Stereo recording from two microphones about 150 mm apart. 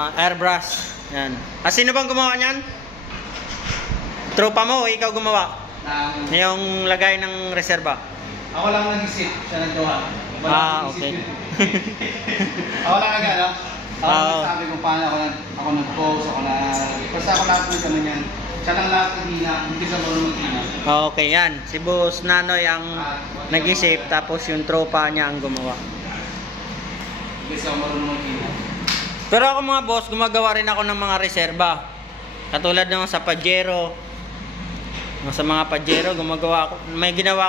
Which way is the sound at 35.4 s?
10° right (ahead or behind).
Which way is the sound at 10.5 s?
20° right (ahead or behind).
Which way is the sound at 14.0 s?
25° right (ahead or behind).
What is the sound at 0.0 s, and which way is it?
A man's voice, 15° right (ahead or behind).